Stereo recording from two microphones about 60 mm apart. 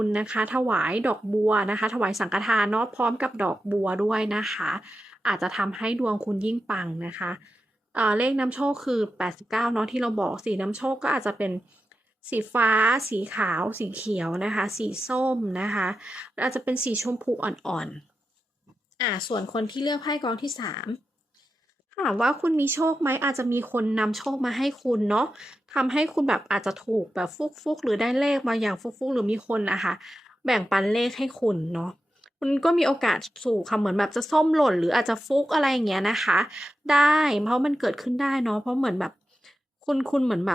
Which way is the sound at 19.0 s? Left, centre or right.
Left.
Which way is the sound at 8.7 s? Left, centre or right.
Centre.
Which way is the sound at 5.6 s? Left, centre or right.
Centre.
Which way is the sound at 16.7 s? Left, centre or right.
Right.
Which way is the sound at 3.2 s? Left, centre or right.
Right.